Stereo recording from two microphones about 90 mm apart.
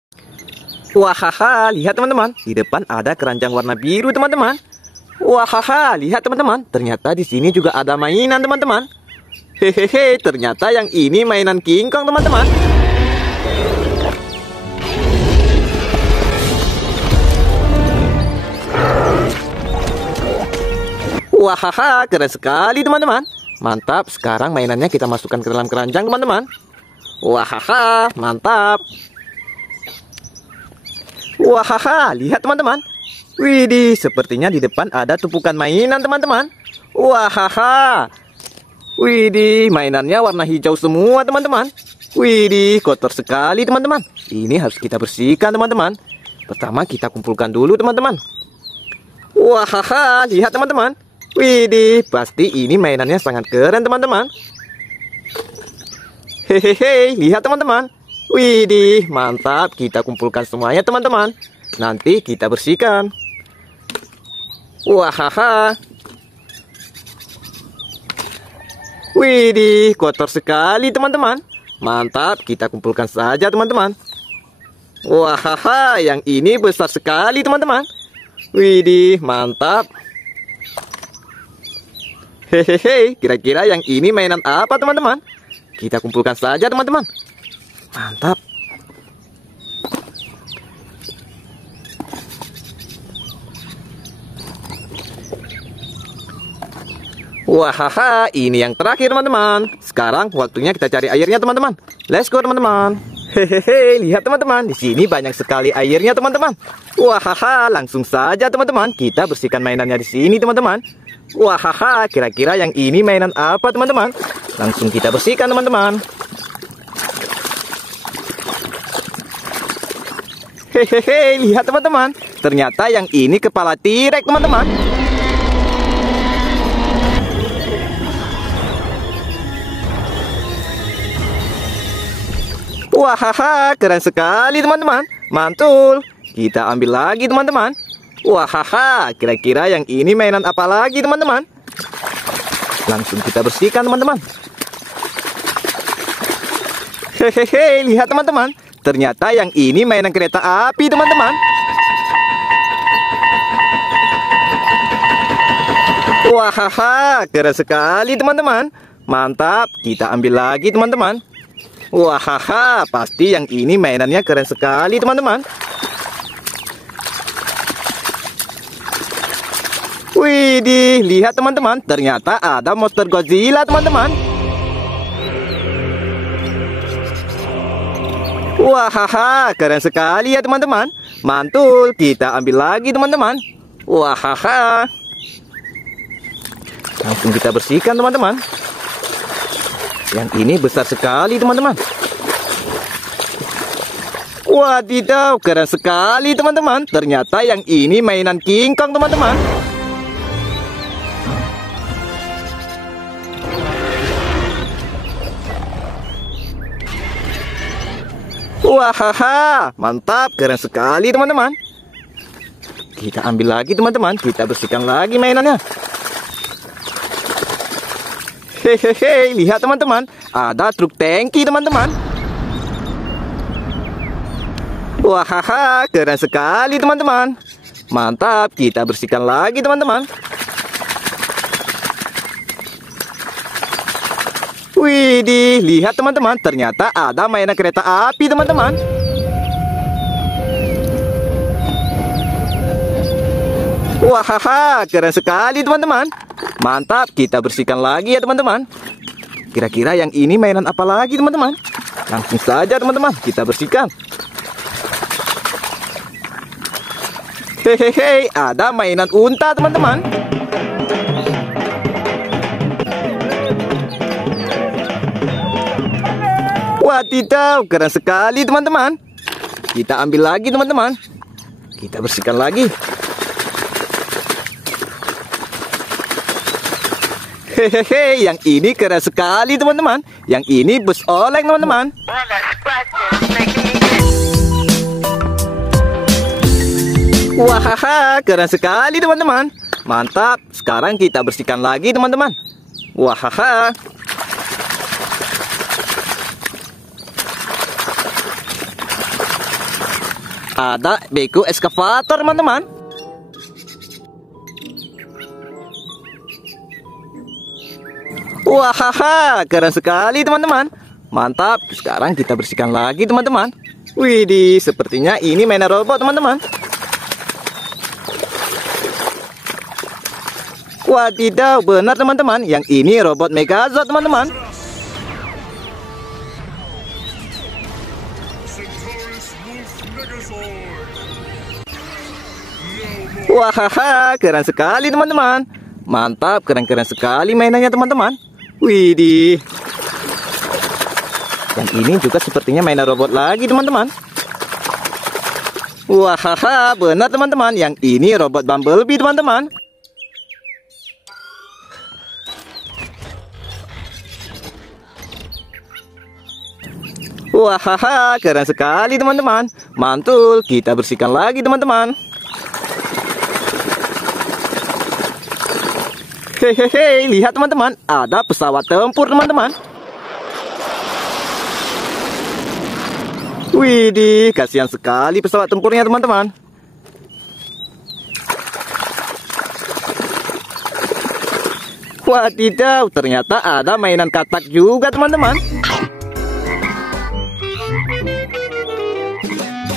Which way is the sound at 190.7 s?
Centre (ahead or behind).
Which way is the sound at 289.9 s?
10° left (ahead or behind).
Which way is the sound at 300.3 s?
Centre (ahead or behind).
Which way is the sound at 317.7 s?
10° left (ahead or behind).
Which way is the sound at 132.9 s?
5° left (ahead or behind).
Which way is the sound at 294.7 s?
5° left (ahead or behind).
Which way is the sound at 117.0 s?
30° left (ahead or behind).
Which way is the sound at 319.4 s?
25° left (ahead or behind).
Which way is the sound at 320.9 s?
10° left (ahead or behind).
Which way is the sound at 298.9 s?
20° left (ahead or behind).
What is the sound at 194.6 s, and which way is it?
Speech, centre (ahead or behind).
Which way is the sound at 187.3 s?
Centre (ahead or behind).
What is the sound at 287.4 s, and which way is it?
Speech, centre (ahead or behind).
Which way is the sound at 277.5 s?
5° right (ahead or behind).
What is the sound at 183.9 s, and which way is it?
Speech, 5° left (ahead or behind).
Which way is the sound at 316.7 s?
20° left (ahead or behind).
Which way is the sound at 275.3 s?
20° left (ahead or behind).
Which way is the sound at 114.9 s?
5° left (ahead or behind).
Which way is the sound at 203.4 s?
Centre (ahead or behind).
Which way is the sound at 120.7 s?
10° left (ahead or behind).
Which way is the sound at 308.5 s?
Centre (ahead or behind).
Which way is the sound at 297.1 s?
5° left (ahead or behind).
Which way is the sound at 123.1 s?
5° left (ahead or behind).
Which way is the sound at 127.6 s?
Centre (ahead or behind).